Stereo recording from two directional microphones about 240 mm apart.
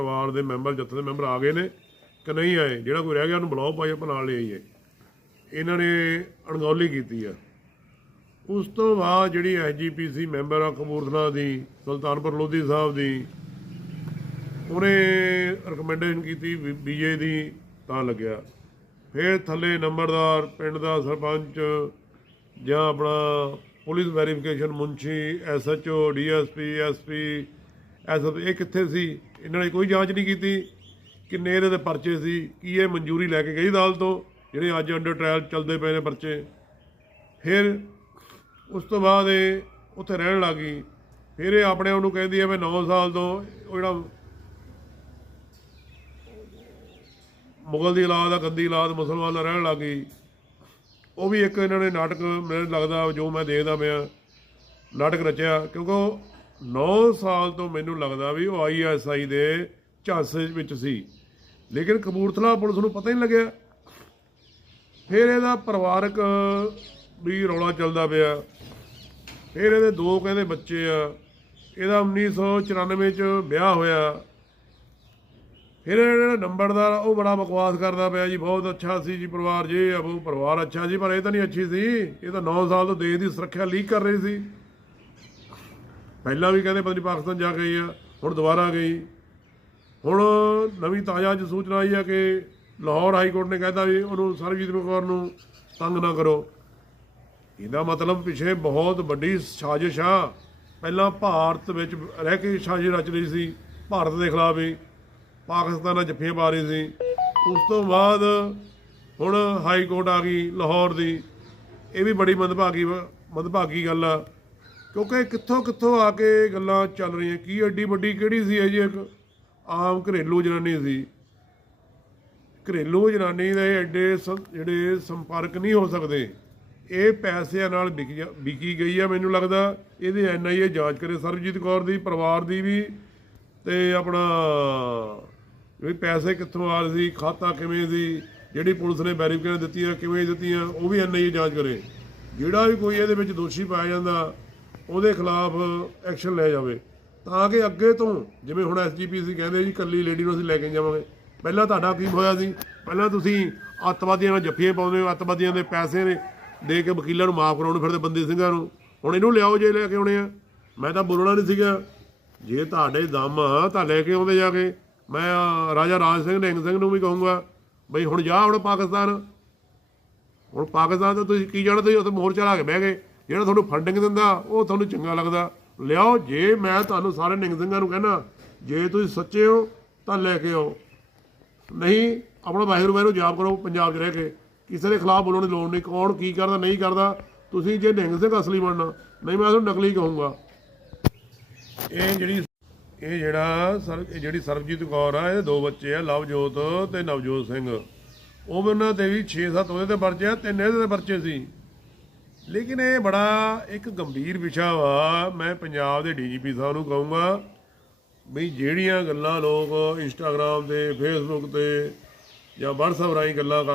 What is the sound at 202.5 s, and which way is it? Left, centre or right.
Speech, centre.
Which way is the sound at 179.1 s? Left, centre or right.
Centre.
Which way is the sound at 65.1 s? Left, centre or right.
Centre.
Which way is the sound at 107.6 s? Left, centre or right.
Centre.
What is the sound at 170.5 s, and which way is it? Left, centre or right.
A man's voice, centre.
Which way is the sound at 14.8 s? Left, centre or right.
Centre.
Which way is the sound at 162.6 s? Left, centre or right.
Centre.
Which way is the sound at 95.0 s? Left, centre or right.
Centre.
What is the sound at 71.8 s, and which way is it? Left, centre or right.
Speech, centre.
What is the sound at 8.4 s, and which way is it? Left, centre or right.
A man's voice, centre.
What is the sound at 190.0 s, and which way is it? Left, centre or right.
Speech, centre.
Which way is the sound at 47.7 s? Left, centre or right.
Centre.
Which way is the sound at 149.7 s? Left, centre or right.
Centre.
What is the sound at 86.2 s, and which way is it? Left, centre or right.
Speech, centre.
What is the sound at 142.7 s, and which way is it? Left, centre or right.
A man's voice, centre.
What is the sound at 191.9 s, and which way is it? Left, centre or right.
Speech, centre.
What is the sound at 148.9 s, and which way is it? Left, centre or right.
A man's voice, right.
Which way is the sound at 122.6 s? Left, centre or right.
Centre.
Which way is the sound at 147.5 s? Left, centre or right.
Centre.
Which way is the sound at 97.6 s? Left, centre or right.
Centre.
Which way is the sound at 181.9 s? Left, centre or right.
Centre.